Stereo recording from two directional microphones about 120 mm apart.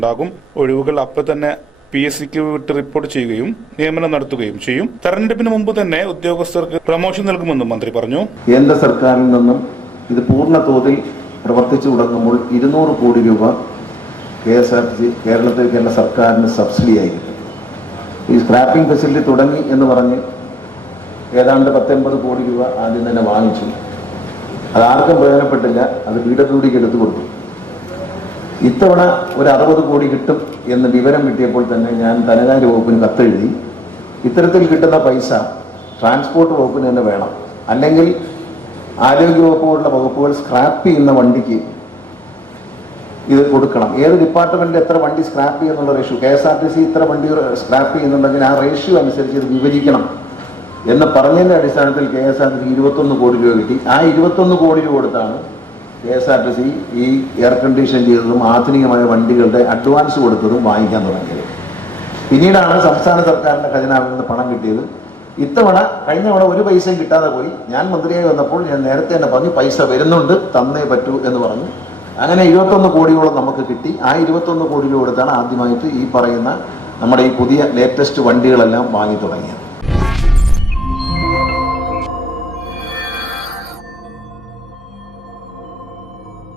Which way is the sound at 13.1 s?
35° left (ahead or behind).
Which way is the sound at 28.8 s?
40° left (ahead or behind).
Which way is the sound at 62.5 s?
35° left (ahead or behind).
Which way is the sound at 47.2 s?
15° left (ahead or behind).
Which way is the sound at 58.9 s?
35° left (ahead or behind).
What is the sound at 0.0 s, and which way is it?
A man's voice, 5° right (ahead or behind).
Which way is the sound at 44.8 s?
30° left (ahead or behind).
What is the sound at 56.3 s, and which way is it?
A man's voice, 15° left (ahead or behind).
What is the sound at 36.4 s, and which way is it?
Speech, 40° left (ahead or behind).